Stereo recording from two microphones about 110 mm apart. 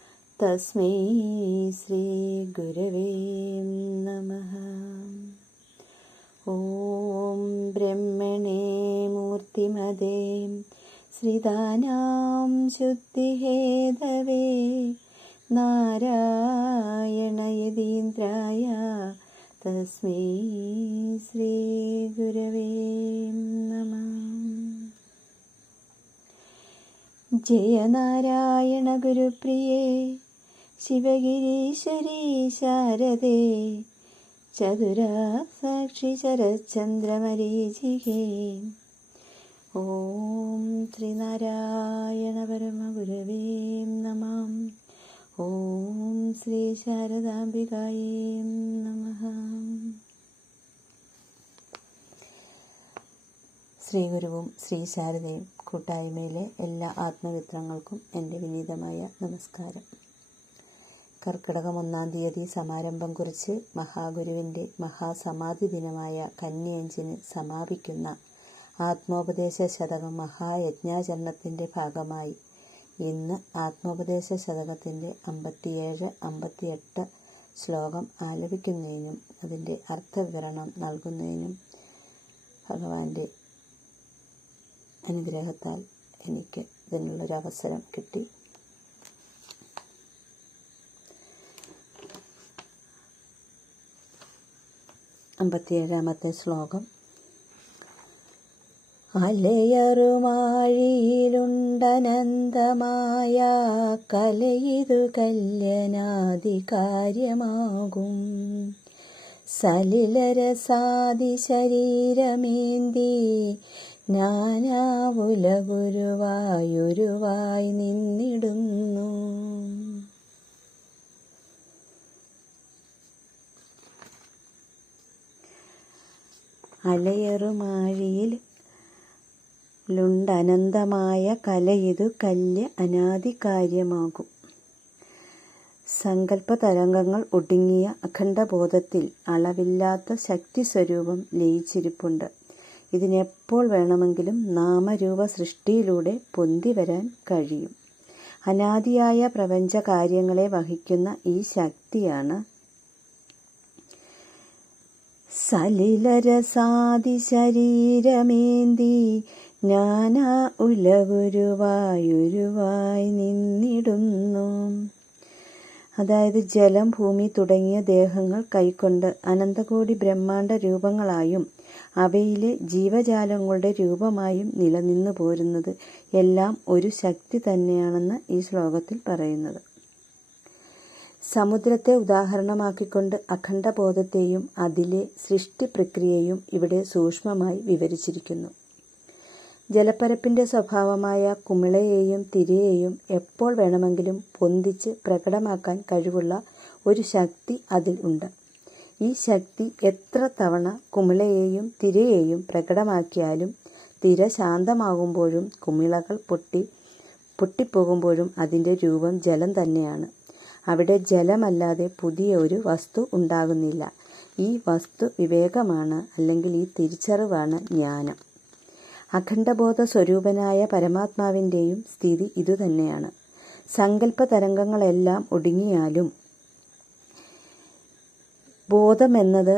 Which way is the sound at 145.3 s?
35° left (ahead or behind).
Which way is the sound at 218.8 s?
35° left (ahead or behind).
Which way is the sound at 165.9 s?
25° left (ahead or behind).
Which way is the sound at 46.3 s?
15° left (ahead or behind).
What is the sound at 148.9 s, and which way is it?
Speech, 35° left (ahead or behind).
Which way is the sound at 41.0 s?
15° left (ahead or behind).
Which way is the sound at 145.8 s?
25° left (ahead or behind).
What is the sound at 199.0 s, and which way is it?
A woman's voice, 40° right (ahead or behind).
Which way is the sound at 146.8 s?
35° left (ahead or behind).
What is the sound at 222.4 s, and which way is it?
Speech, 40° left (ahead or behind).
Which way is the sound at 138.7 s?
30° left (ahead or behind).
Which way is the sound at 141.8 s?
30° left (ahead or behind).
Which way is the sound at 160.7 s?
30° left (ahead or behind).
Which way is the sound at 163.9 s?
15° left (ahead or behind).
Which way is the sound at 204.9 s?
20° left (ahead or behind).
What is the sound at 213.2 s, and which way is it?
Speech, 40° left (ahead or behind).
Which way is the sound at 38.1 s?
55° right (ahead or behind).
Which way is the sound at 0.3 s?
20° left (ahead or behind).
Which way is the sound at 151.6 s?
30° left (ahead or behind).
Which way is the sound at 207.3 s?
30° left (ahead or behind).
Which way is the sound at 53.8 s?
30° left (ahead or behind).